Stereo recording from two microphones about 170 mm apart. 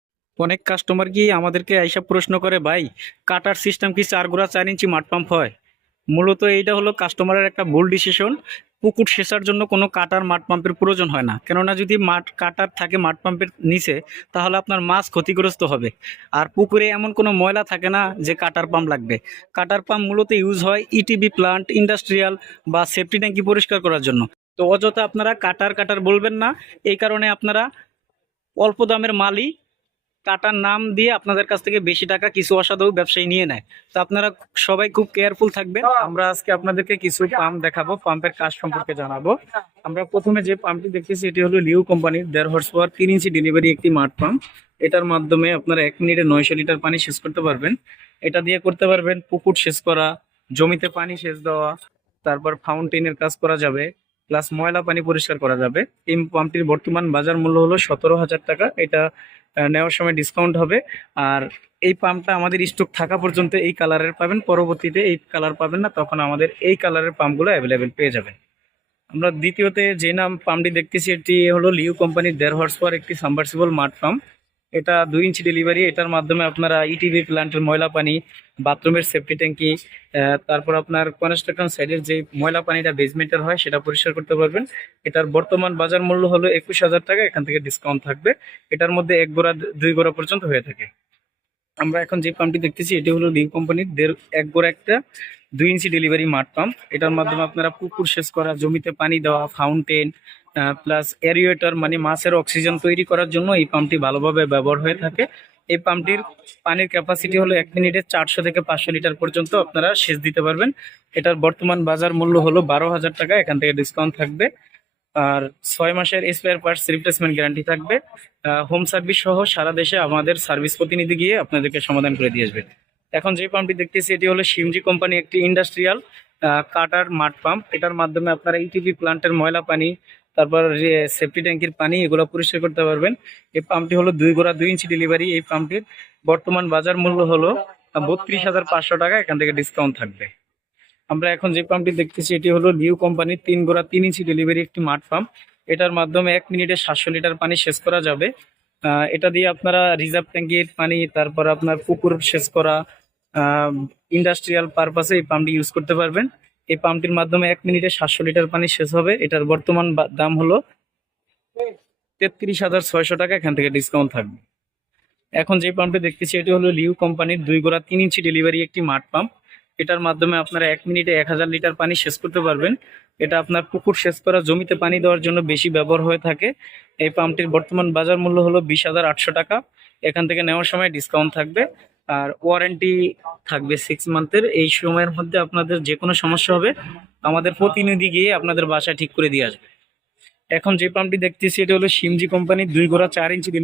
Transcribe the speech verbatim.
অনেক কাস্টমার কি আমাদেরকে এইসব প্রশ্ন করে, ভাই কাটার সিস্টেম কি চার গোড়া চার ইঞ্চি মাঠ পাম্প হয়? মূলত এইটা হলো কাস্টমারের একটা ভুল ডিসিশন। পুকুর সেচার জন্য কোনো কাটার মাঠ পাম্পের প্রয়োজন হয় না, কেননা যদি মাঠ কাটার থাকে মাঠ পাম্পের নিচে তাহলে আপনার মাছ ক্ষতিগ্রস্ত হবে। আর পুকুরে এমন কোনো ময়লা থাকে না যে কাটার পাম্প লাগবে। কাটার পাম্প মূলত ইউজ হয় ইটিবি প্লান্ট, ইন্ডাস্ট্রিয়াল বা সেফটি ট্যাঙ্কি পরিষ্কার করার জন্য। তো অযথা আপনারা কাটার কাটার বলবেন না, এই কারণে আপনারা অল্প দামের মালই কাটার নাম দিয়ে আপনাদের কাছ থেকে বেশি টাকা কিছু অসাধু ব্যবসায়ী নিয়ে নেয়। তো আপনারা সবাই খুব কেয়ারফুল থাকবেন। আমরা আজকে আপনাদেরকে কিছু পাম্প দেখাবো, পাম্পের কাজ সম্পর্কে জানাবো। আমরা প্রথমে যে পাম্পটি দেখতেছি এটি হলো লিউ কোম্পানির দেড় হর্স পাওয়ার তিন ইঞ্চি ডেলিভারি একটি মাঠ পাম্প। এটার মাধ্যমে আপনারা এক মিনিটে নয়শো লিটার পানি সেচ করতে পারবেন। এটা দিয়ে করতে পারবেন পুকুর সেচ করা, জমিতে পানি সেচ দেওয়া, তারপর ফাউন্টেনের কাজ করা যাবে, প্লাস ময়লা পানি পরিষ্কার করা যাবে। এই পাম্পটির বর্তমান বাজার মূল্য হলো সতেরো হাজার টাকা। এটা নেওয়ার সময় ডিসকাউন্ট হবে। আর এই পাম্পটা আমাদের স্টক থাকা পর্যন্ত এই কালারের পাবেন, পরবর্তীতে এই কালার পাবেন না, তখন আমাদের এই কালারের পাম্পগুলো অ্যাভেলেবেল পেয়ে যাবেন। আমরা দ্বিতীয়তে যে নাম পাম্পটি দেখতেছি এটি হলো লিউ কোম্পানির দেড় হর্স পাওয়ার একটি সাবমার্সিবল মাঠ পাম্প। এটা দুই ইঞ্চি ডেলিভারি। এটার মাধ্যমে আপনারা ইটিভি প্ল্যান্টের ময়লা পানি, বাথরুমের সেফটি ট্যাঙ্কি, তারপর আপনার কনস্ট্রাকশন সাইডের যে ময়লা পানিটা বেসমেন্টের হয় সেটা পরিষ্কার করতে পারবেন। এটার বর্তমান বাজার মূল্য হলো একুশ হাজার টাকা, এখান থেকে ডিসকাউন্ট থাকবে। এটার মধ্যে এক গোড়া দুই গোড়া পর্যন্ত হয়ে থাকে। আমরা এখন যে পাম্পটি দেখতেছি এটি হলো লিউ কোম্পানির দেড় এক গোড়া একটা দুই ইঞ্চি ডেলিভারি মাঠ পাম্প। এটার মাধ্যমে আপনারা পুকুর সেচ করা, জমিতে পানি দেওয়া, ফাউন্টেন প্লাস এরিয়েটর মানে মাছের অক্সিজেন তৈরি করার জন্য এই পাম্পটি ভালোভাবে ব্যবহার হয়ে থাকে। এই পাম্পটির পানির ক্যাপাসিটি হলো এক মিনিটে চারশো থেকে পাঁচশো লিটার পর্যন্ত আপনারা সেচ দিতে পারবেন। এটার বর্তমান বাজার মূল্য হলো বারো হাজার টাকা, এখান থেকে ডিসকাউন্ট থাকবে। আর ছয় মাসের স্পেয়ার পার্টস রিপ্লেসমেন্ট গ্যারান্টি থাকবে। হোম সার্ভিস সহ সারা দেশে আমাদের সার্ভিস প্রতিনিধি গিয়ে আপনাদেরকে সমাধান করে দিয়ে আসবে। এখন যে পাম্পটি দেখতেছি এটি হলো শিমজি কোম্পানি একটি ইন্ডাস্ট্রিয়াল কাটার মাঠ পাম্প। এটার মাধ্যমে আপনারা ইটিভি প্লান্টের ময়লা পানি, তারপর সেফটি ট্যাঙ্কির পানি এগুলো পরিষ্কার করতে পারবেন। এই পাম্পটি হলো দুই গোড়া দুই ইঞ্চি ডেলিভারি। এই পাম্পটির বর্তমান বাজার মূল্য হলো বত্রিশ হাজার পাঁচশো টাকা, এখান থেকে ডিসকাউন্ট থাকবে। আমরা এখন যে পাম্পটি দেখতেছি এটি হলো লিউ কোম্পানির তিন গোড়া তিন ইঞ্চি ডেলিভারি একটি মাঠ পাম্প। এটার মাধ্যমে এক মিনিটে সাতশো লিটার পানি সেচ করা যাবে। এটা দিয়ে আপনারা রিজার্ভ ট্যাঙ্কির পানি, তারপর আপনার পুকুর সেচ করা, ইন্ডাস্ট্রিয়াল পারপাসে এই পাম্পটি ইউজ করতে পারবেন। এই পাম্পটির মাধ্যমে এক মিনিটে সাতশো লিটার পানি শেষ হবে। এটার বর্তমান দাম হলো তেত্রিশ হাজার ছয়শো টাকা, এখান থেকে ডিসকাউন্ট থাকবে। এখন যে পাম্পটি দেখতেছি এটি হলো লিউ কোম্পানির দুই গোড়া তিন ইঞ্চি ডেলিভারি একটি মাঠ পাম্প। এটার মাধ্যমে আপনারা এক মিনিটে এক হাজার লিটার পানি শেষ করতে পারবেন। এটা আপনার পুকুর সেচ করা, জমিতে পানি দেওয়ার জন্য বেশি ব্যবহার হয়ে থাকে। এই পাম্পটির বর্তমান বাজার মূল্য হলো বিশ হাজার আটশো টাকা, এখান থেকে নেওয়ার সময় ডিসকাউন্ট থাকবে। আর ওয়ারেন্টি থাকবে সিক্স মান্থের। এই সময়ের মধ্যে আপনাদের যে কোনো সমস্যা হবে আমাদের প্রতিনিধি গিয়ে আপনাদের বাসা ঠিক করে দিয়ে আসবে। এখন যে পাম্পটি দেখতেছি এটা হলো শিমজি কোম্পানির দুই গোড়া চার ইঞ্চি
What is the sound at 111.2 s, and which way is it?
Speech, 15° left (ahead or behind).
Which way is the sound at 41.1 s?
10° left (ahead or behind).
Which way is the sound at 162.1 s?
Centre (ahead or behind).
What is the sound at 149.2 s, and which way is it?
Speech, 20° left (ahead or behind).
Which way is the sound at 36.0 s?
5° left (ahead or behind).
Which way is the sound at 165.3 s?
10° left (ahead or behind).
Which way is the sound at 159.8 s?
Centre (ahead or behind).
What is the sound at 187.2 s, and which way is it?
Speech, 5° right (ahead or behind).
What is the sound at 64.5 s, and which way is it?
A man's voice, 15° right (ahead or behind).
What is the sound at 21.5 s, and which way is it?
Speech, 20° right (ahead or behind).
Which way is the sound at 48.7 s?
Centre (ahead or behind).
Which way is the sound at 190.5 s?
10° left (ahead or behind).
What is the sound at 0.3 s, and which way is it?
Speech, 20° right (ahead or behind).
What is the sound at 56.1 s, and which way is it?
Speech, 5° left (ahead or behind).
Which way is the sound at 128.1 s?
20° left (ahead or behind).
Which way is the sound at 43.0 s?
Centre (ahead or behind).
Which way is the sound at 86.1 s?
5° left (ahead or behind).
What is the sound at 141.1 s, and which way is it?
A man's voice, centre (ahead or behind).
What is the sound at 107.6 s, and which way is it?
Speech, 5° left (ahead or behind).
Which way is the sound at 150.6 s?
10° left (ahead or behind).